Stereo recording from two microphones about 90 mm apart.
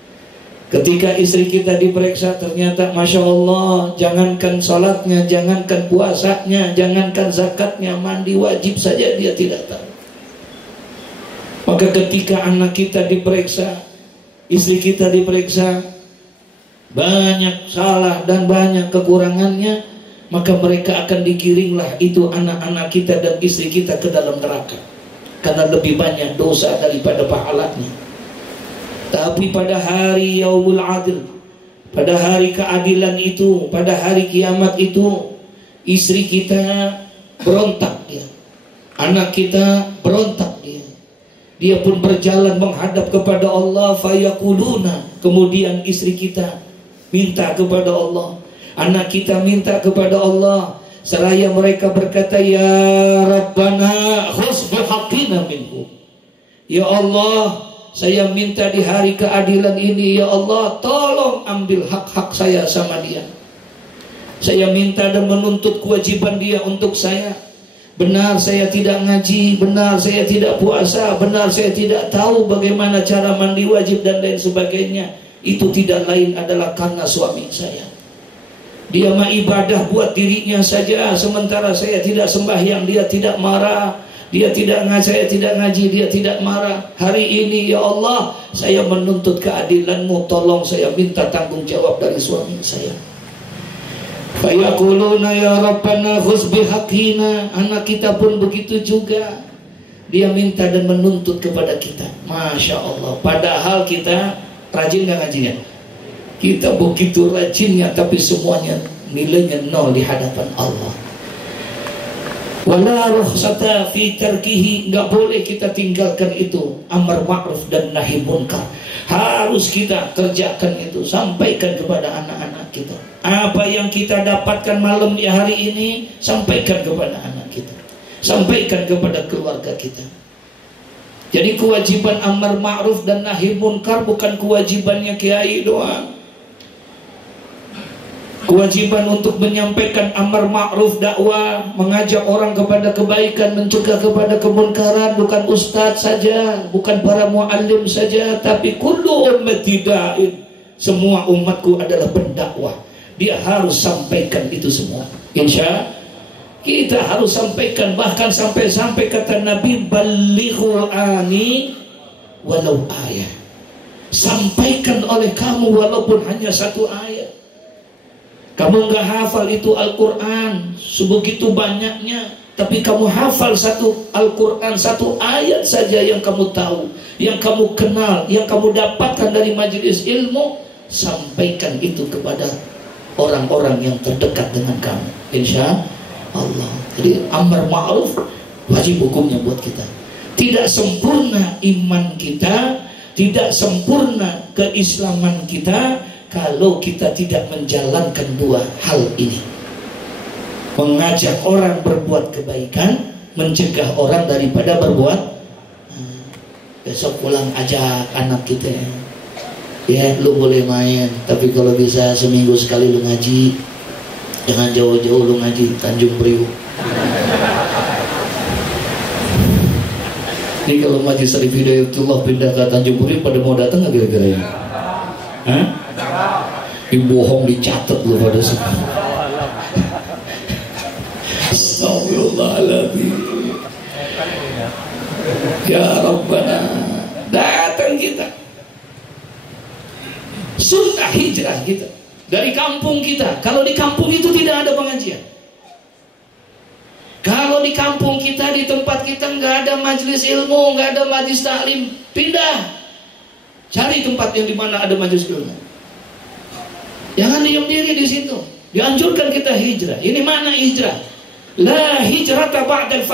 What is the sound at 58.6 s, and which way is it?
Speech, 15° right (ahead or behind).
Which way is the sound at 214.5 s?
15° right (ahead or behind).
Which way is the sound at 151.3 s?
15° right (ahead or behind).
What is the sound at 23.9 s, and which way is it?
A man's voice, 15° right (ahead or behind).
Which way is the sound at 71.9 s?
15° right (ahead or behind).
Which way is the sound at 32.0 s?
15° right (ahead or behind).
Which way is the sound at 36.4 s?
15° right (ahead or behind).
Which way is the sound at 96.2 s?
15° right (ahead or behind).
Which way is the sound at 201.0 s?
15° right (ahead or behind).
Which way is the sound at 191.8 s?
15° right (ahead or behind).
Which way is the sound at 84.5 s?
15° right (ahead or behind).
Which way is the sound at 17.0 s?
15° right (ahead or behind).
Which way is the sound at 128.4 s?
15° right (ahead or behind).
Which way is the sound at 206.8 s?
15° right (ahead or behind).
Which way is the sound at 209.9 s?
15° right (ahead or behind).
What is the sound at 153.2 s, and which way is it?
Speech, 15° right (ahead or behind).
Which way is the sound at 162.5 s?
15° right (ahead or behind).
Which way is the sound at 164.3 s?
15° right (ahead or behind).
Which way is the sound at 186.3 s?
15° right (ahead or behind).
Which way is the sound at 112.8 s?
15° right (ahead or behind).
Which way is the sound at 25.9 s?
15° right (ahead or behind).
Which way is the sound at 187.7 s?
15° right (ahead or behind).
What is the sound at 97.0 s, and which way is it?
Speech, 15° right (ahead or behind).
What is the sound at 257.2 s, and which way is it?
A man's voice, 15° right (ahead or behind).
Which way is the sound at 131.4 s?
15° right (ahead or behind).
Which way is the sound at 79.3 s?
15° right (ahead or behind).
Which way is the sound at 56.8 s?
15° right (ahead or behind).